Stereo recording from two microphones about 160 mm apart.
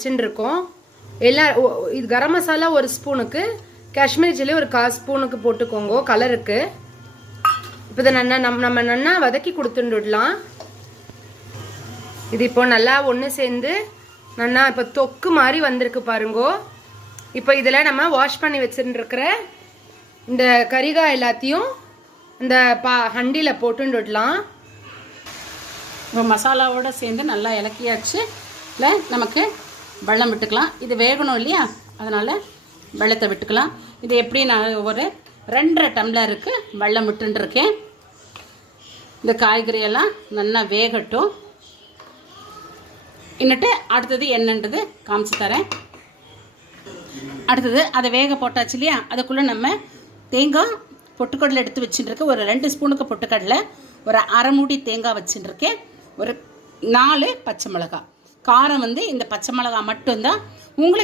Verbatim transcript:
இருக்கும். எல்லா இது கரம் மசாலா ஒரு ஸ்பூனுக்கு, காஷ்மீரி சில்லி ஒரு கால் ஸ்பூனுக்கு போட்டுக்கோங்க கலருக்கு. இப்போ இதை நல்லா நம்ம நம்ம நல்லா வதக்கி கொடுத்துடலாம். இது இப்போ நல்லா ஒன்று சேர்ந்து நல்லா இப்போ தொக்கு மாதிரி வந்திருக்கு பாருங்கோ. இப்போ இதில் நம்ம வாஷ் பண்ணி வச்சுருக்கிற இந்த கறிகாய் எல்லாத்தையும் இந்த பா ஹண்டியில் போட்டுடலாம். இப்போ மசாலாவோடு சேர்ந்து நல்லா இலக்கியாச்சு. இல்லை நமக்கு வெள்ளம் விட்டுக்கலாம். இது வேகணும் இல்லையா, அதனால் வெள்ளத்தை விட்டுக்கலாம். இது எப்படி நான் ஒரு ரெண்டரை டம்ளருக்கு வெள்ளம் விட்டுருக்கேன். இந்த காய்கறியெல்லாம் நல்லா வேகட்டும். இன்னட்டு அடுத்தது என்னன்றது காமிச்சு தரேன். அடுத்தது அதை வேக போட்டாச்சு இல்லையா, அதுக்குள்ளே நம்ம தேங்காய் பொட்டுக்கடலை எடுத்து வச்சுட்டுருக்கேன். ஒரு ரெண்டு ஸ்பூனுக்கு பொட்டுக்கடலை, ஒரு அரை மூடி தேங்காய் வச்சுட்டுருக்கேன், ஒரு நாலு பச்சை மிளகாய். காரம் வந்து இந்த பச்சை மிளகாய் மட்டும்தான். உங்களுக்கு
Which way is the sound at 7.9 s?
5° left (ahead or behind).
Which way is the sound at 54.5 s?
35° right (ahead or behind).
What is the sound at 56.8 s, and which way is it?
A woman's voice, 40° right (ahead or behind).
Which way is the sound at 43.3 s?
40° right (ahead or behind).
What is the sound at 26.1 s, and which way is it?
A woman's voice, 40° right (ahead or behind).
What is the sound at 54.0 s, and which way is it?
Speech, 20° right (ahead or behind).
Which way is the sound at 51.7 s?
35° right (ahead or behind).